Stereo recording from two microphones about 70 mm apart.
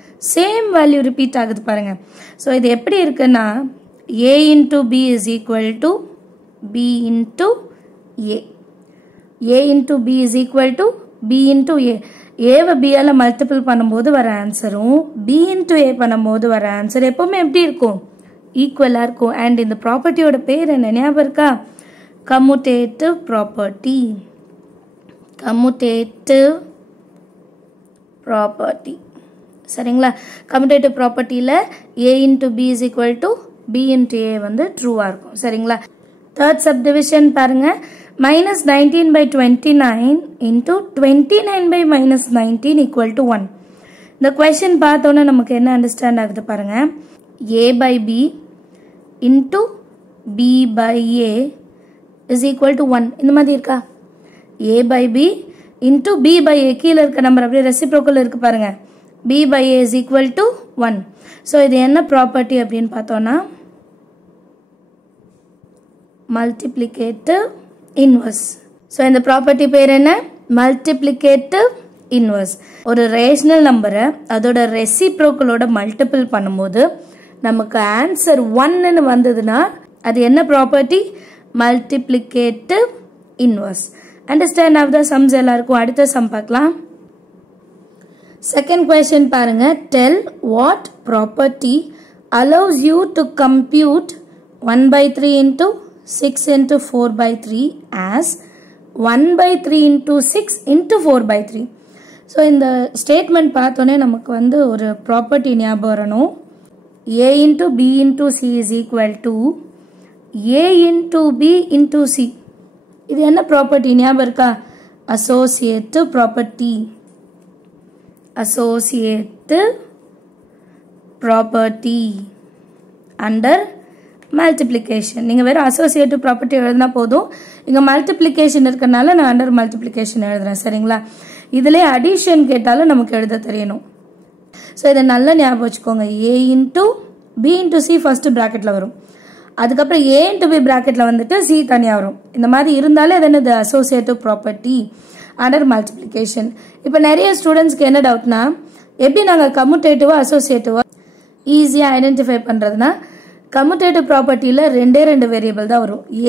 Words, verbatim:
Same value repeat ஆகுது பாருங்க. So இது எப்படி இருக்குன்னா a into b is equal to b into a. a into b is equal to b into a. a b ஆல multiple பண்ணும்போது வர ஆன்சரும் b into a பண்ணும்போது வர ஆன்சர் எப்பவுமே எப்படி இருக்கும்? ஈக்குவலா இருக்கும். அண்ட் இந்த ப்ராப்பர்ட்டியோட பேர் என்ன ஞாபகம் இருக்கா? Commutative property. கம்யூட்டேட்டிவ் ப்ராப்பர்ட்டி சரிங்களா? Commutative ப்ராப்பர்ட்டியில் a into b is equal to b into a வந்து ட்ரூவா இருக்கும் சரிங்களா? தேர்ட் சப்டிவிஷன் பாருங்க. Minus nineteen by twenty nine into twenty nine by minus nineteen equal to one. இந்த கொஸ்டின் பார்த்தோன்னே நமக்கு என்ன understand ஆகுது பாருங்க. a by b into b by a is equal to one. இந்த மாதிரி இருக்கா? a by b into b by a கீழே இருக்க நம்பர் அப்படியே ரெசிப்ரோக்கல் இருக்கு பாருங்க. b by a is equal to one. So இது என்ன ப்ராப்பர்ட்டி அப்படின்னு பார்த்தோன்னா மல்டிப்ளிகேட்டிவ் இன்வர்ஸ். ஸோ இந்த ப்ராப்பர்ட்டி பேர் என்ன? Multiplicative inverse. ஒரு ரேஷனல் நம்பரை அதோட ரெசிப்ரோக்கலோட மல்டிபிள் பண்ணும்போது நமக்கு ஆன்சர் ஒன்னு வந்ததுன்னா அது என்ன property? Multiplicative inverse. Understand of the sums எல்லாருக்கும். அடுத்த சம் பார்க்கலாம். செகண்ட் क्वेश्चन பாருங்க. tell what property allows you to compute one by three into six into four by three as one by three into six into four by three. so இந்த statement பார்த்தோனே நமக்கு வந்து ஒரு property ஞாபகம் வரணும். a into b into c is equal to a into b into c. இது என்ன property ஞாபகம் இருக்கா? Associative property. associative property under multiplication. நீங்க வேற associative property எழுதுனா போதும். இங்க multiplication இருக்கனால நான் under multiplication எழுதுறேன் சரிங்களா? இதிலே addition கேட்டாலும் நமக்கு எழுத தெரியணும். சோ இத நல்லா ஞாபகம் வச்சுக்கோங்க. a into b into c first bracketல வரும். அதுக்கு அப்புறம் a into b bracketல வந்துட்டு c தனியா வரும். இந்த மாதிரி இருந்தாலே அது என்னது? associative property under multiplication. இப்போ நிறைய ஸ்டூடண்ட்ஸ்க்கு என்ன டவுட்னா எப்படி நாங்க கம்யூட்டேட்டிவா அசோசியேட்டிவா ஈஸியா ஐடென்டிஃபை பண்றதுனா கம்யூட்டேட்டிவ் ப்ராப்பர்ட்டில ரெண்டே ரெண்டு வேரியபிள் தான் வரும்.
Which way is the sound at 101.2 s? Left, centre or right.
Right.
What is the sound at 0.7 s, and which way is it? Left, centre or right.
A woman's voice, centre.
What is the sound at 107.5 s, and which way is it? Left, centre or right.
A woman's voice, right.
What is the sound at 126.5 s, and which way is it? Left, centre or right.
A woman's voice, right.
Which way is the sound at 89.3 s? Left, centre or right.
Right.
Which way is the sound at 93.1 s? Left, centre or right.
Right.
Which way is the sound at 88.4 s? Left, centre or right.
Right.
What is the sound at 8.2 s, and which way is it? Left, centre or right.
A woman's voice, right.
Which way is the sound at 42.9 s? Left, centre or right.
Centre.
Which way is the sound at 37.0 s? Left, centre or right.
Centre.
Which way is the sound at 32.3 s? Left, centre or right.
Centre.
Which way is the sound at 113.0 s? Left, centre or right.
Right.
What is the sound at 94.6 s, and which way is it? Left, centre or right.
A woman's voice, right.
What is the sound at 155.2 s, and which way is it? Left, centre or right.
A woman's voice, right.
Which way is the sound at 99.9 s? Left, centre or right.
Right.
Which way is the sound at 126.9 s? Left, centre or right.
Right.